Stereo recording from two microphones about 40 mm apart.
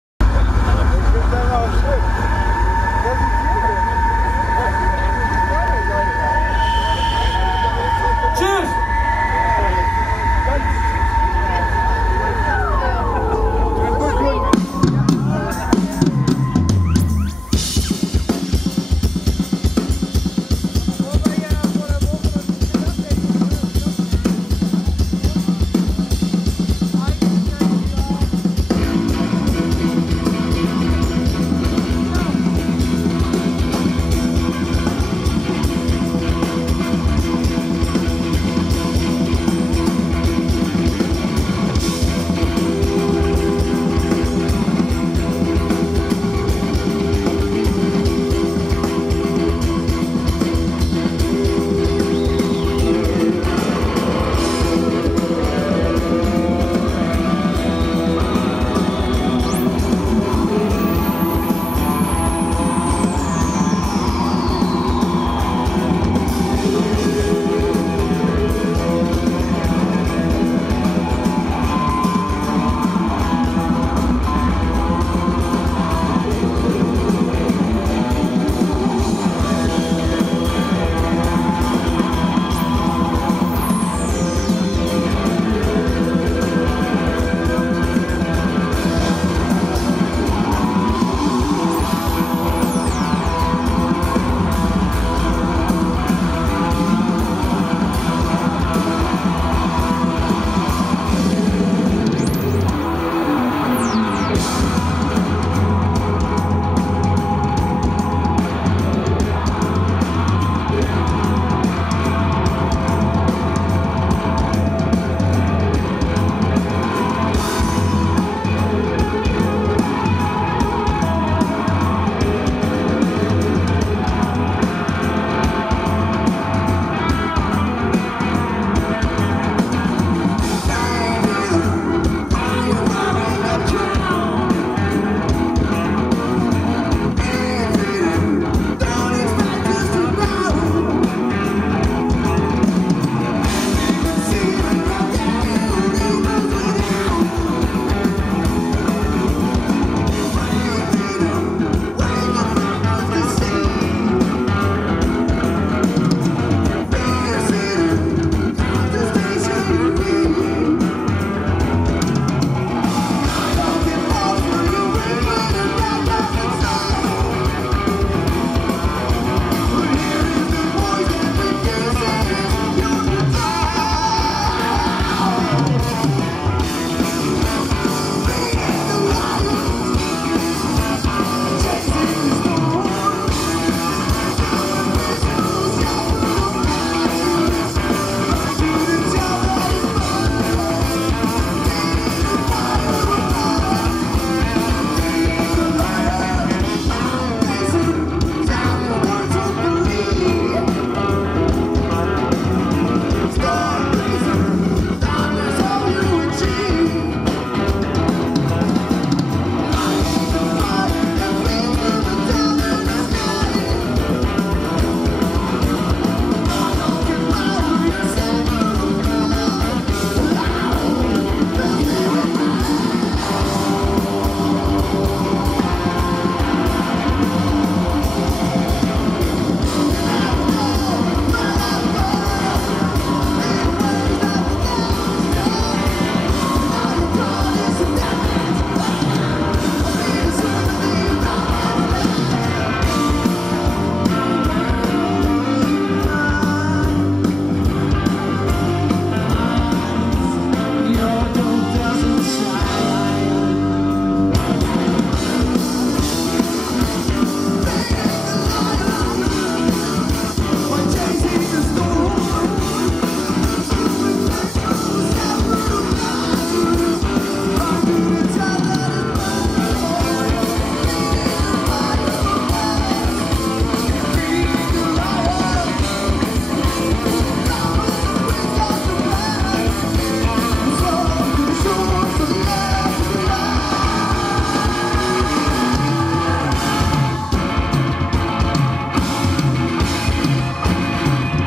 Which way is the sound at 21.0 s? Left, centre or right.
Centre.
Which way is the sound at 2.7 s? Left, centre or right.
Centre.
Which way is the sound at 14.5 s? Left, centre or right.
Centre.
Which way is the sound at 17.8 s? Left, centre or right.
Centre.